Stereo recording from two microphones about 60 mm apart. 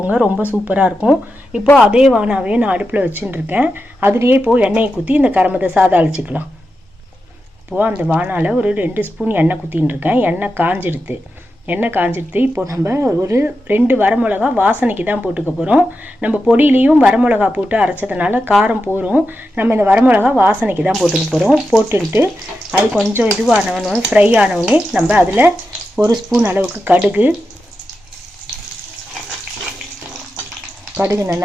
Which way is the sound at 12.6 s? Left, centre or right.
Right.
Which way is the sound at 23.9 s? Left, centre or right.
Right.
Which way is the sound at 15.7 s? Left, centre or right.
Centre.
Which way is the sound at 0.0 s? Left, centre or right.
Right.